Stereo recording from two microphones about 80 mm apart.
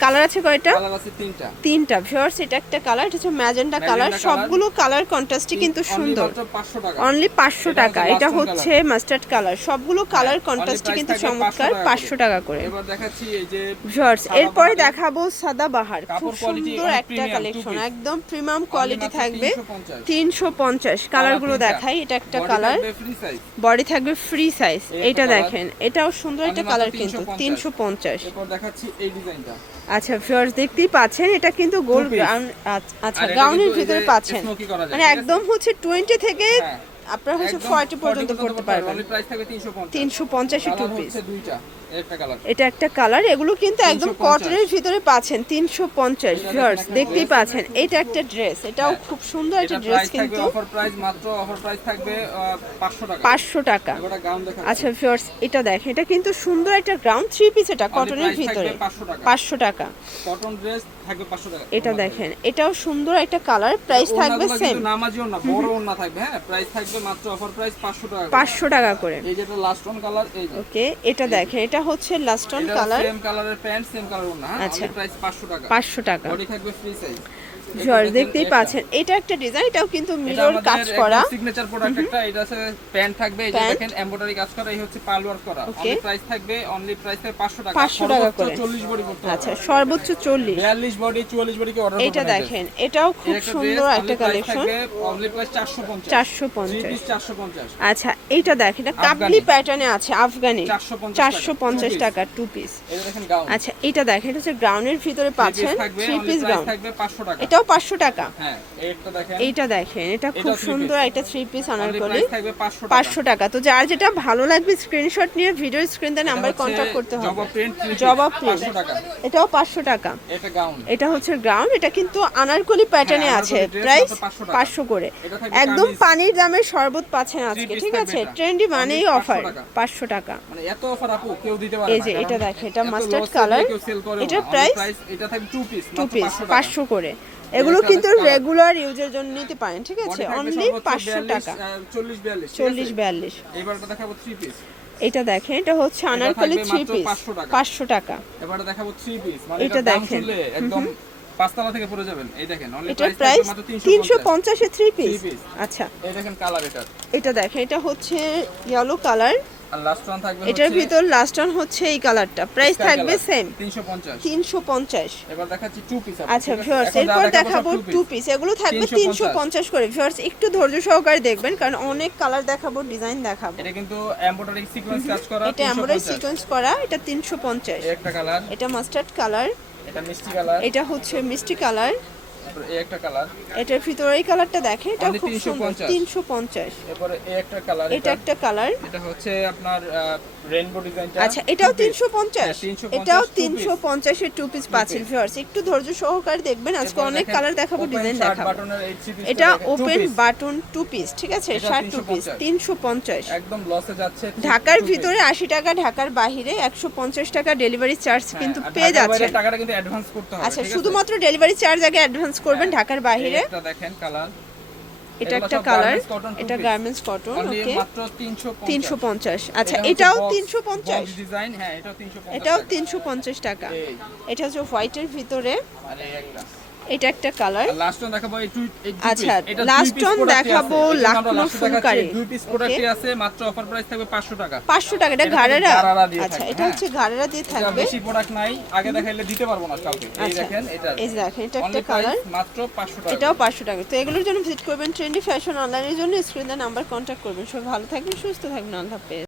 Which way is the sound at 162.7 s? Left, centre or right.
Centre.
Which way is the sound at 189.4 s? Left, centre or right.
Left.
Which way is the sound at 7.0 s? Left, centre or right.
Right.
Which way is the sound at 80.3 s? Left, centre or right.
Centre.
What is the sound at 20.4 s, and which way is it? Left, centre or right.
Speech, right.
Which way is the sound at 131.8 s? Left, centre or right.
Centre.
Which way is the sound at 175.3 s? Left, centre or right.
Centre.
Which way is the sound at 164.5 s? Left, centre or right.
Centre.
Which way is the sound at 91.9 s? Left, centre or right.
Centre.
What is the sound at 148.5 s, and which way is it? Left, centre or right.
Speech, right.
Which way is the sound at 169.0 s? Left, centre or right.
Centre.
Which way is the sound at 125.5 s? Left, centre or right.
Right.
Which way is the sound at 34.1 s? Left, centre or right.
Centre.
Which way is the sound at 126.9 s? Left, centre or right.
Right.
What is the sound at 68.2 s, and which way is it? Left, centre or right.
Speech, right.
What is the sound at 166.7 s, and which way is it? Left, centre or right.
A woman's voice, centre.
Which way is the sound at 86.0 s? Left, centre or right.
Centre.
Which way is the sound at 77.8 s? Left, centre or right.
Right.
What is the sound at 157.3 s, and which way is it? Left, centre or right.
Speech, right.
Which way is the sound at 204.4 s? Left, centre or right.
Centre.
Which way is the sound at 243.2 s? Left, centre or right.
Centre.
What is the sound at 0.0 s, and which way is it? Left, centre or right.
A woman's voice, centre.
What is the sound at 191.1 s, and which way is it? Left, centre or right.
Speech, centre.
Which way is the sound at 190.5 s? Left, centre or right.
Centre.